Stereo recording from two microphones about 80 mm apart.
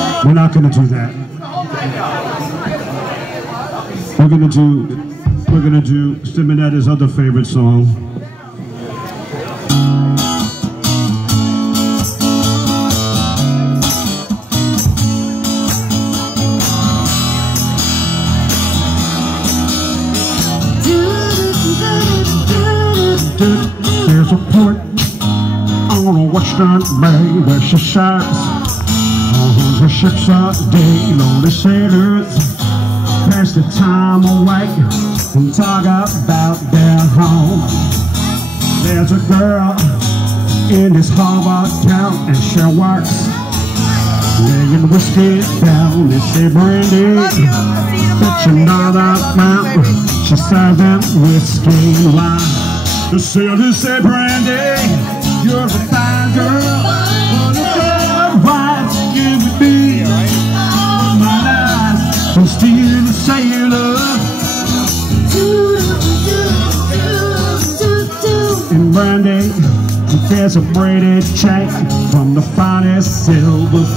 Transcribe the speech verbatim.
We're not going to do that. We're going to do, we're going to do Simonetta's other favorite song. There's a port on a western bay where she sails. On her ships are day, lonely sailors pass the time away and talk about their home. There's a girl in this harbor town and she works laying whiskey down. It's a brandy, it's another mountain. She serves them whiskey and wine. The sailors say, Brandy, you're a fine girl, but if you're right, you would be my life. So steal the sailor and Brandy, there's a braided chain from the finest silver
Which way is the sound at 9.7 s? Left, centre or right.
Centre.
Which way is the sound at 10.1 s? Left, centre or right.
Centre.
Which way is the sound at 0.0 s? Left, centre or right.
Centre.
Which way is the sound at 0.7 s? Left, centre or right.
Centre.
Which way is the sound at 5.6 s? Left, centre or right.
Centre.